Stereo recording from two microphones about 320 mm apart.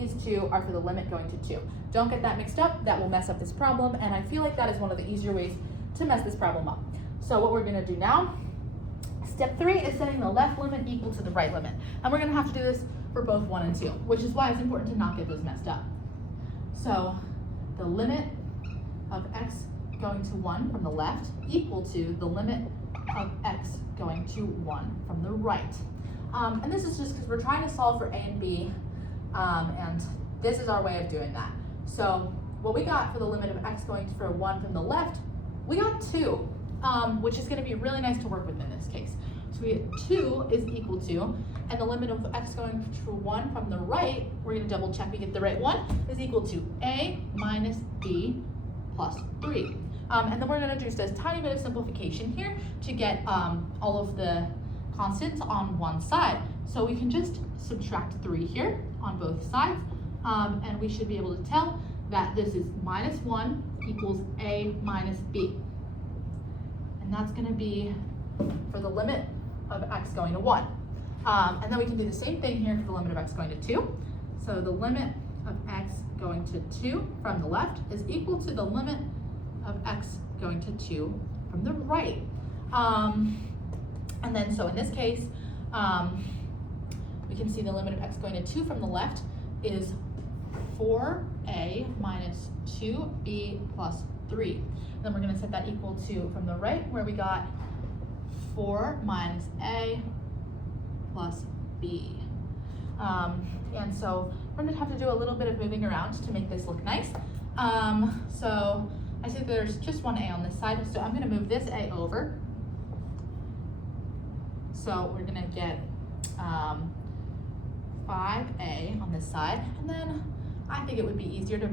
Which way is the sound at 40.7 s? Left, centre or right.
Centre.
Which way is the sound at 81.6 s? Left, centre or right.
Centre.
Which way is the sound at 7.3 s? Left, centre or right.
Centre.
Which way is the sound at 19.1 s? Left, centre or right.
Centre.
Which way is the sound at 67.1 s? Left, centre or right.
Centre.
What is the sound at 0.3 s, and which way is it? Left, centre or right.
A woman's voice, centre.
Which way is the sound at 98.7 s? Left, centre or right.
Centre.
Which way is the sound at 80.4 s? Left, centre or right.
Centre.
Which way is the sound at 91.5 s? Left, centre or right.
Centre.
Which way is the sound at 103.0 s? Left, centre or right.
Centre.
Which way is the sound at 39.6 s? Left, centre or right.
Centre.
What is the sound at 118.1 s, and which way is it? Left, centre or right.
A woman's voice, centre.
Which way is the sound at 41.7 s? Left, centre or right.
Centre.